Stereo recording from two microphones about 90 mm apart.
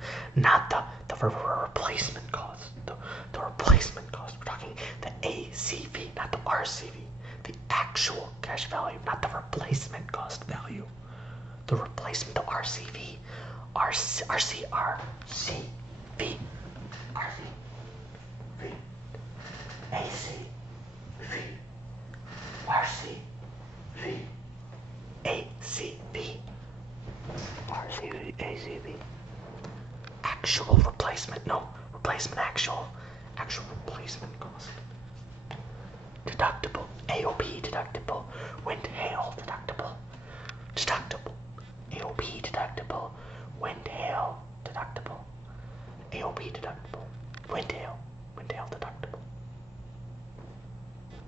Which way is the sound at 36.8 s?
5° left (ahead or behind).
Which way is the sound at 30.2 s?
5° right (ahead or behind).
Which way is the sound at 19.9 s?
35° right (ahead or behind).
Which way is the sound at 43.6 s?
15° right (ahead or behind).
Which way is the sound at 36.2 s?
15° right (ahead or behind).